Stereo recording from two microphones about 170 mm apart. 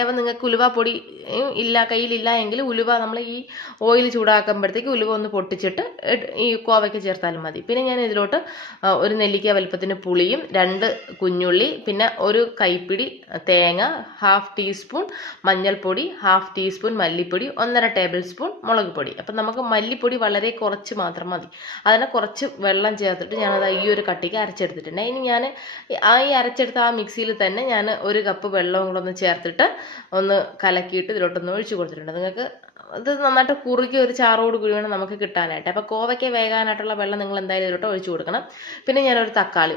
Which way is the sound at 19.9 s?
25° left (ahead or behind).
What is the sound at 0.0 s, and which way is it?
A man's voice, 25° left (ahead or behind).